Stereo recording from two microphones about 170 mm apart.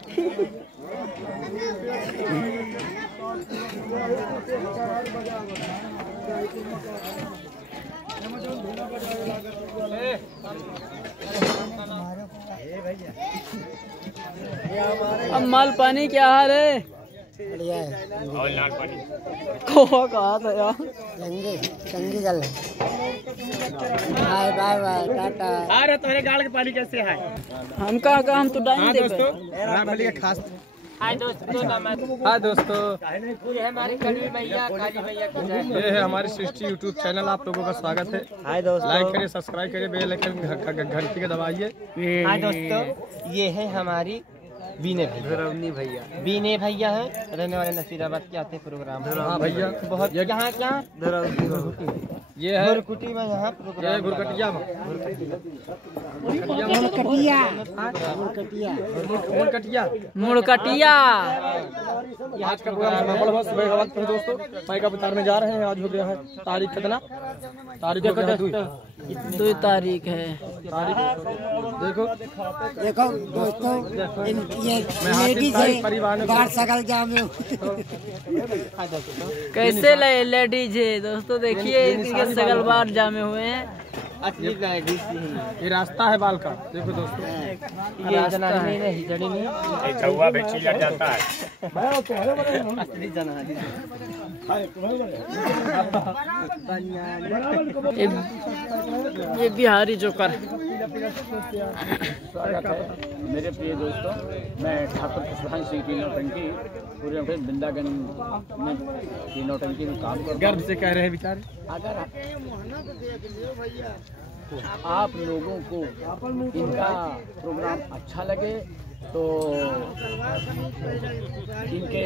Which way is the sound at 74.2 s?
45° right (ahead or behind).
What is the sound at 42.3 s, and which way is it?
Speech, 15° right (ahead or behind).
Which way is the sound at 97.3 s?
60° left (ahead or behind).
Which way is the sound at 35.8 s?
Centre (ahead or behind).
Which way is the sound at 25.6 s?
45° left (ahead or behind).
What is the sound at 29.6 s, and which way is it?
Speech, 70° left (ahead or behind).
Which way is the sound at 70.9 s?
60° right (ahead or behind).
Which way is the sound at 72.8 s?
40° right (ahead or behind).